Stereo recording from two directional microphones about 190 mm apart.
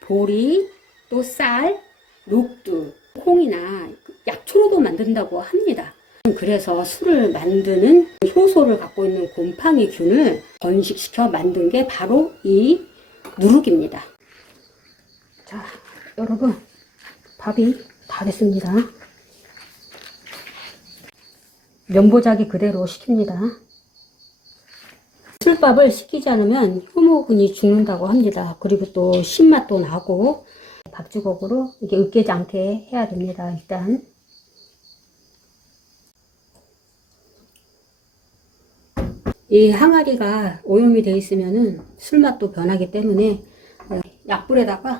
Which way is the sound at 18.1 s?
20° left (ahead or behind).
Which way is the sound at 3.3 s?
40° left (ahead or behind).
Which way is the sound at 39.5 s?
50° right (ahead or behind).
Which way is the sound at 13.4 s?
40° left (ahead or behind).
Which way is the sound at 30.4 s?
40° left (ahead or behind).